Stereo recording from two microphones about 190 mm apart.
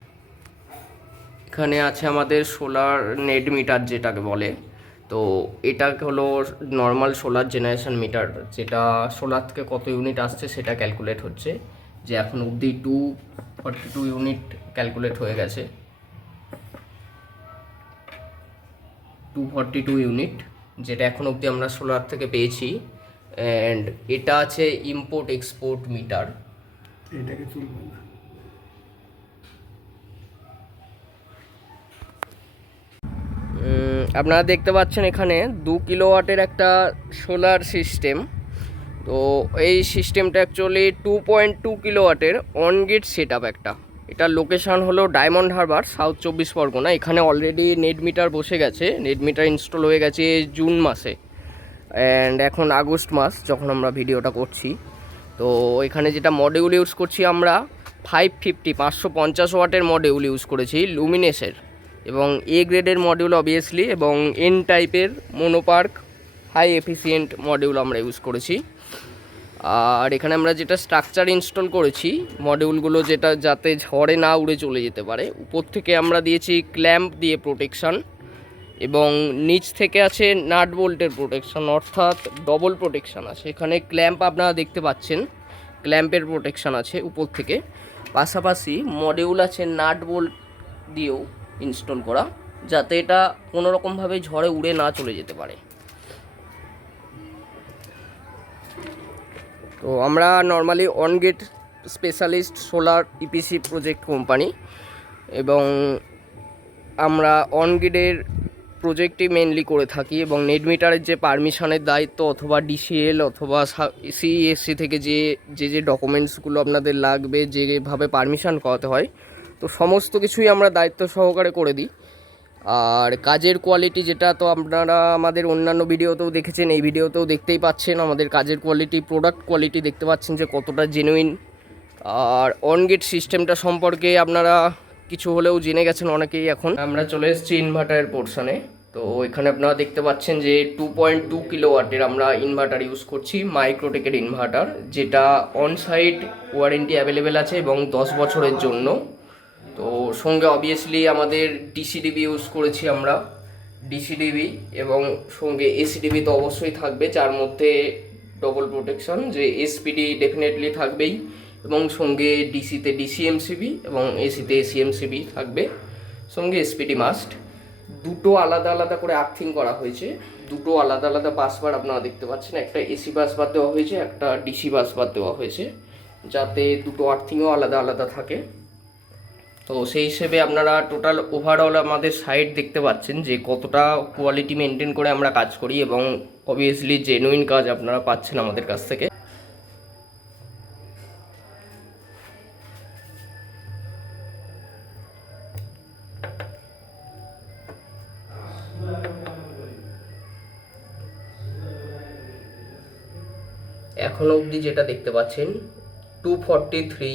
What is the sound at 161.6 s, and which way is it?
Speech, centre (ahead or behind).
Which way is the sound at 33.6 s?
Centre (ahead or behind).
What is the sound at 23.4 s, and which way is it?
Speech, 5° right (ahead or behind).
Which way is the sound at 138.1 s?
5° right (ahead or behind).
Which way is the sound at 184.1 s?
5° right (ahead or behind).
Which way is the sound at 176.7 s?
10° left (ahead or behind).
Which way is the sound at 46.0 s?
5° right (ahead or behind).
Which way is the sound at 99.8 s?
15° right (ahead or behind).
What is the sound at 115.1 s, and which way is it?
Speech, centre (ahead or behind).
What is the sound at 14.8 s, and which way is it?
Speech, centre (ahead or behind).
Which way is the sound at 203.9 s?
5° left (ahead or behind).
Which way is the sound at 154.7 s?
5° right (ahead or behind).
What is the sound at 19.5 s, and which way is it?
Speech, 5° left (ahead or behind).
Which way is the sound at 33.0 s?
15° left (ahead or behind).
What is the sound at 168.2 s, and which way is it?
Speech, 10° right (ahead or behind).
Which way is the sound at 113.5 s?
Centre (ahead or behind).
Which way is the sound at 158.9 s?
5° left (ahead or behind).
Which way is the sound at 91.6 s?
Centre (ahead or behind).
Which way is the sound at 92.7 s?
Centre (ahead or behind).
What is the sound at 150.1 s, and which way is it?
Speech, centre (ahead or behind).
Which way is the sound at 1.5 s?
Centre (ahead or behind).